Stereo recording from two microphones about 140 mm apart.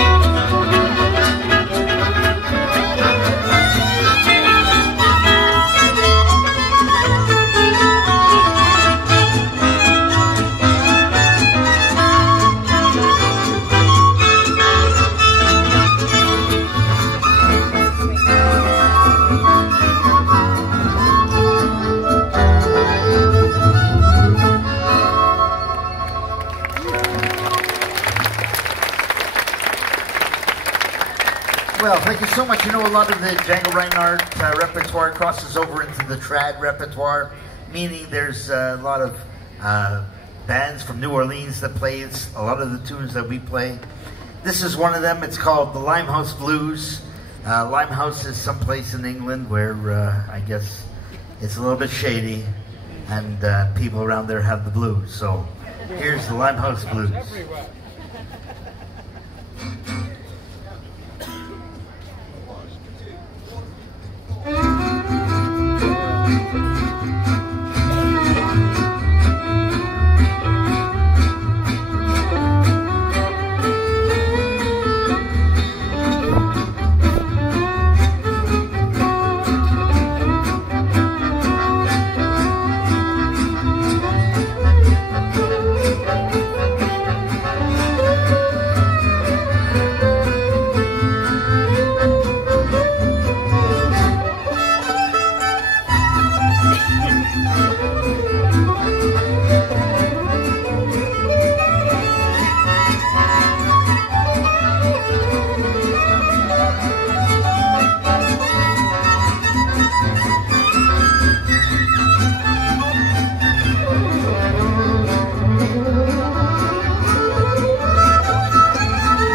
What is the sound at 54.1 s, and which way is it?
Speech, 15° right (ahead or behind).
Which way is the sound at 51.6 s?
15° right (ahead or behind).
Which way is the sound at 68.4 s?
20° right (ahead or behind).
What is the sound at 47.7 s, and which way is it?
Speech, 10° right (ahead or behind).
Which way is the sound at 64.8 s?
20° right (ahead or behind).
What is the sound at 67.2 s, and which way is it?
Music, centre (ahead or behind).